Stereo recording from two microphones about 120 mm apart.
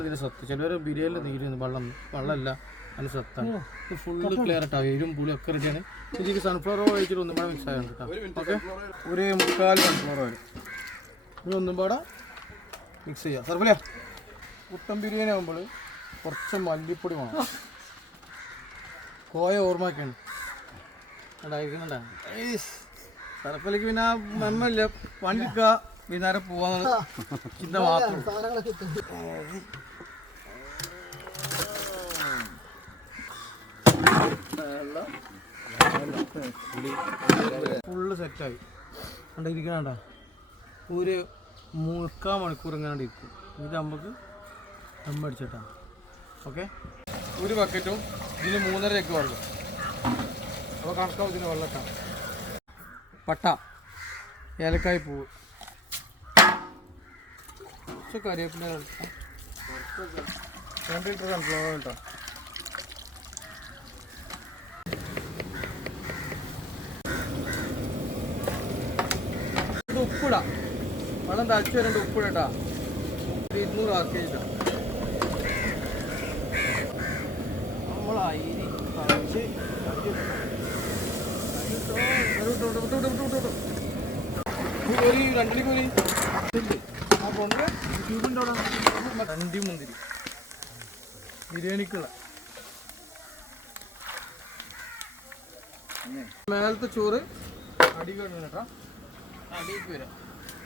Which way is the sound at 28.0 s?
40° right (ahead or behind).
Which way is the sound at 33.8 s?
20° right (ahead or behind).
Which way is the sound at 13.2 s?
90° left.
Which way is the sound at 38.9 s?
20° left (ahead or behind).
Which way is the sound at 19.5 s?
35° left (ahead or behind).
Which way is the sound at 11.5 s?
40° left (ahead or behind).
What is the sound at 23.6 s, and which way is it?
Speech, 20° left (ahead or behind).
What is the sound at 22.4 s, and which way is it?
Speech, 5° left (ahead or behind).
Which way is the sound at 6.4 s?
30° left (ahead or behind).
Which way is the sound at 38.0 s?
15° left (ahead or behind).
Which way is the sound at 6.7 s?
15° left (ahead or behind).